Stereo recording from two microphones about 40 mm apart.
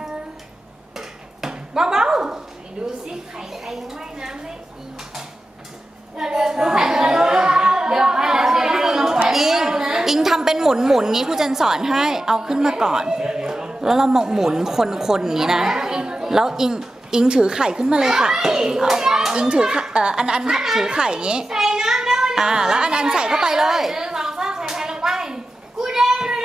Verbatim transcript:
เบาๆไปดูสิไข่ไก่ว่ายน้ำได้อีกดูไข่ไก่เดี๋ยวให้แล้วใช่ไหมอิงอิงทำเป็นหมุนหมุนงี้ครูจันสอนให้เอาขึ้นมาก่อนแล้วเราหมุนคนๆอย่างนี้นะแล้วอิงอิงถือไข่ขึ้นมาเลยค่ะอิงถือเอ่ออันอันถือไข่อย่างนี้อ่าแล้วอันอันใส่เข้าไปเลย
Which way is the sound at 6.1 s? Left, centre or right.
Centre.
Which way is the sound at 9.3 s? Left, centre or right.
Centre.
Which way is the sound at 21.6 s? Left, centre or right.
Centre.